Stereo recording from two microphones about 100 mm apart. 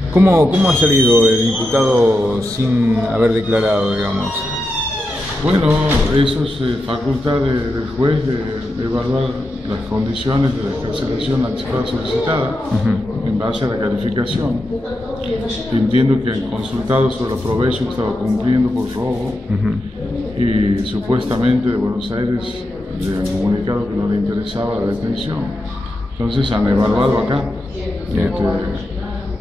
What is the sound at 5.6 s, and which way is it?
A man's voice, 15° right (ahead or behind).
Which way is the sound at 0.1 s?
25° right (ahead or behind).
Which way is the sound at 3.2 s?
15° right (ahead or behind).